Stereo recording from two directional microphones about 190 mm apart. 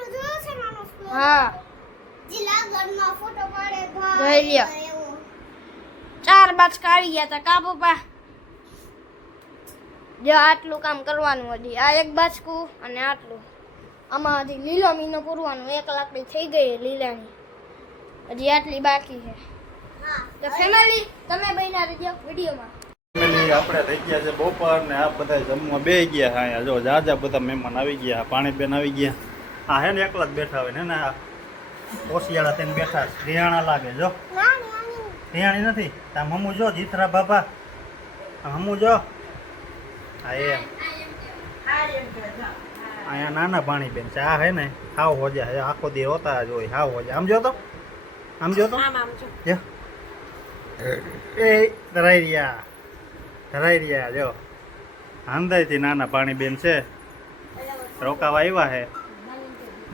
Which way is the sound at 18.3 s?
Centre (ahead or behind).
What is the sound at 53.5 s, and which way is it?
Speech, 15° right (ahead or behind).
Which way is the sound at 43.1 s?
15° right (ahead or behind).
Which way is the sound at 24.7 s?
10° right (ahead or behind).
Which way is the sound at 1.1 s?
5° left (ahead or behind).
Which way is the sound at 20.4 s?
35° right (ahead or behind).